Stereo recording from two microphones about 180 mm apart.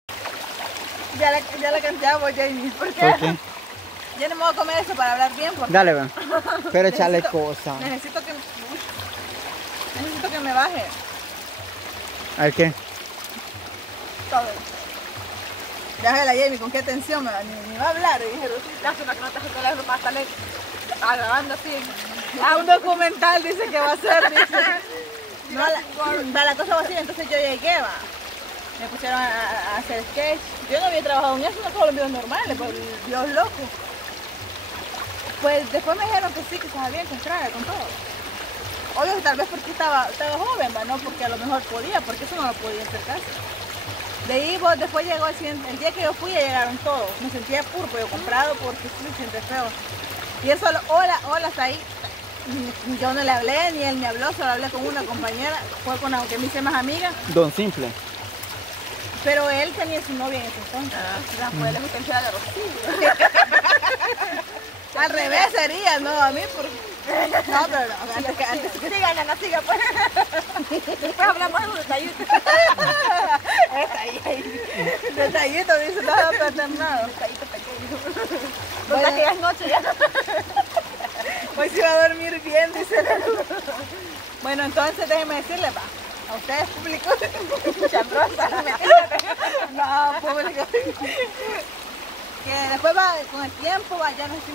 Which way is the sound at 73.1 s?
5° right (ahead or behind).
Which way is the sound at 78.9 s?
10° left (ahead or behind).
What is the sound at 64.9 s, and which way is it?
Speech, 5° right (ahead or behind).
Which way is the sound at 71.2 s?
10° left (ahead or behind).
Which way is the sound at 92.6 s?
15° right (ahead or behind).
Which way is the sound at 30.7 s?
5° right (ahead or behind).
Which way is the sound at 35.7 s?
15° right (ahead or behind).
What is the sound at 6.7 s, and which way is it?
Speech, 15° right (ahead or behind).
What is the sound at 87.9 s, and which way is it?
Speech, 10° left (ahead or behind).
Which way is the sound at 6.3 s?
10° left (ahead or behind).